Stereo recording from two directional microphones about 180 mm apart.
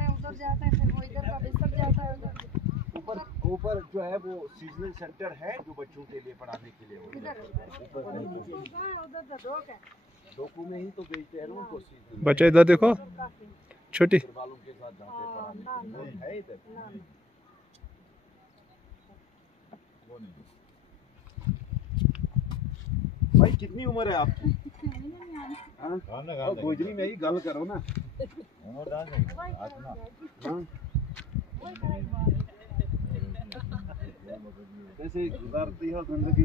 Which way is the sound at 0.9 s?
25° right (ahead or behind).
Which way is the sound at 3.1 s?
25° right (ahead or behind).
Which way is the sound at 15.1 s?
40° left (ahead or behind).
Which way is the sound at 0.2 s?
45° right (ahead or behind).